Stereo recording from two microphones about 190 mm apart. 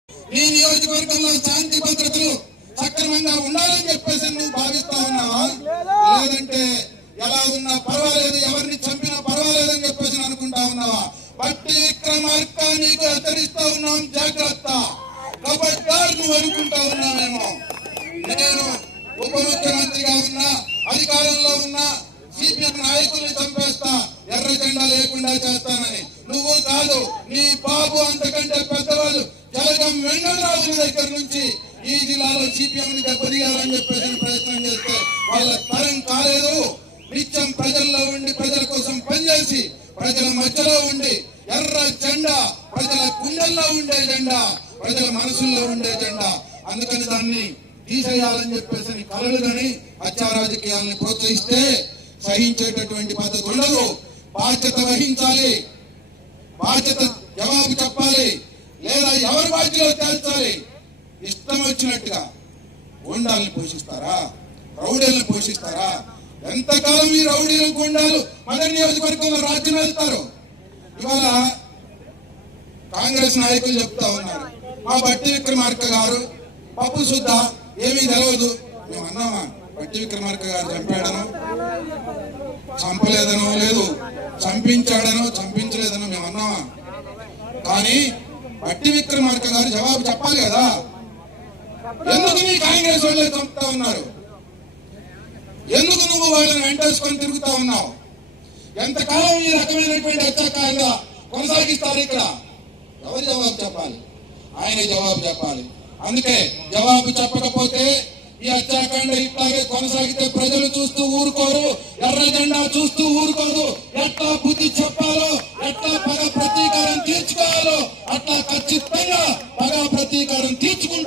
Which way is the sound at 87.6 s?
60° right (ahead or behind).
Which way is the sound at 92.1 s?
60° right (ahead or behind).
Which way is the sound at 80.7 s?
60° right (ahead or behind).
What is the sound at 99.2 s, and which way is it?
Speech, 30° right (ahead or behind).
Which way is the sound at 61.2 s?
60° right (ahead or behind).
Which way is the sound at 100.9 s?
30° right (ahead or behind).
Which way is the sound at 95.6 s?
60° right (ahead or behind).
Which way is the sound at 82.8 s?
60° right (ahead or behind).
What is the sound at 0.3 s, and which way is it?
A man's voice, 55° right (ahead or behind).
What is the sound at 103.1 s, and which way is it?
A man's voice, 30° right (ahead or behind).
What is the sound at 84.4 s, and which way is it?
Music, 65° right (ahead or behind).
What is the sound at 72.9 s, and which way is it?
A man's voice, 60° right (ahead or behind).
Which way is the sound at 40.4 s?
65° right (ahead or behind).